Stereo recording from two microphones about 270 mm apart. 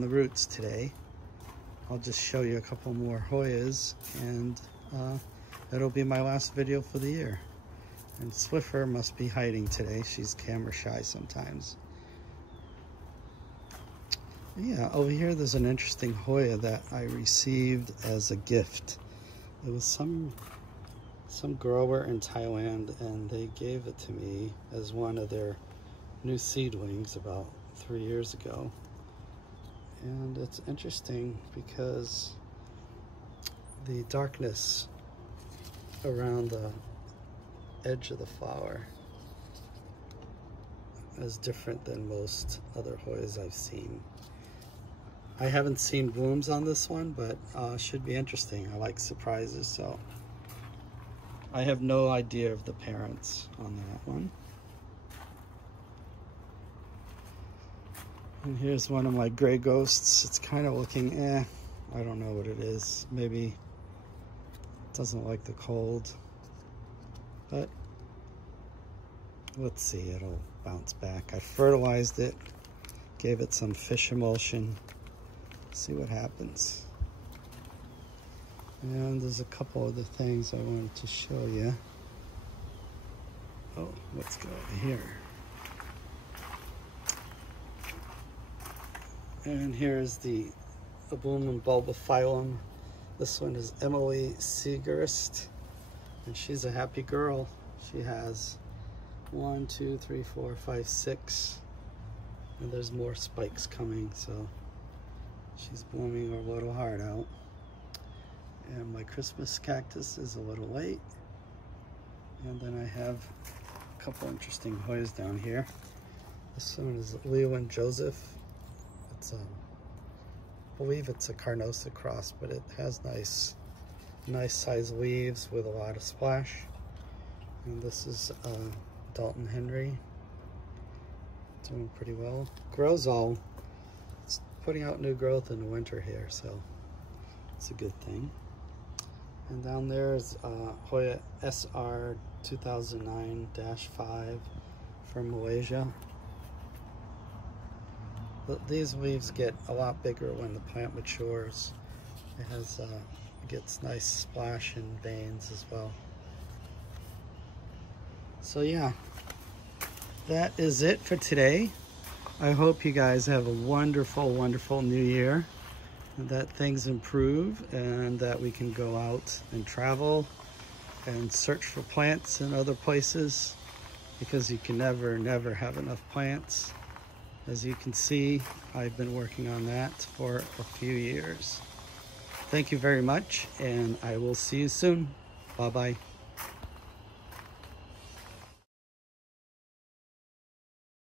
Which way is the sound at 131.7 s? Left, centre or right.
Centre.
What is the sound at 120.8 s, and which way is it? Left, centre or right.
Speech, centre.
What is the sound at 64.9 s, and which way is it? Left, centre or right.
Speech, centre.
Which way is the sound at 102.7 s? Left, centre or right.
Centre.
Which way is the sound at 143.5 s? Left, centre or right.
Right.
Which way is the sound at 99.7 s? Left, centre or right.
Centre.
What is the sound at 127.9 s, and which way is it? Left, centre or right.
Speech, centre.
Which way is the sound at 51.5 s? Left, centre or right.
Centre.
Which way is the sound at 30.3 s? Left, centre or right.
Centre.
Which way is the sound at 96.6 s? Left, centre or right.
Centre.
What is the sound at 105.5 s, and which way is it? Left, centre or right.
Speech, centre.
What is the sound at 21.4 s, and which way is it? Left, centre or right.
Speech, centre.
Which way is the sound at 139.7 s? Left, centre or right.
Centre.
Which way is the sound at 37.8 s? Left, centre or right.
Centre.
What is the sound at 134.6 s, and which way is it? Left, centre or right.
Speech, centre.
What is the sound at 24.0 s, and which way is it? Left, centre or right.
Speech, centre.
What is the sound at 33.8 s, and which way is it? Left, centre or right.
Speech, centre.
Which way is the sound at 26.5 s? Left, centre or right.
Centre.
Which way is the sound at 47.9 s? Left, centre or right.
Centre.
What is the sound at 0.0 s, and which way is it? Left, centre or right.
Speech, centre.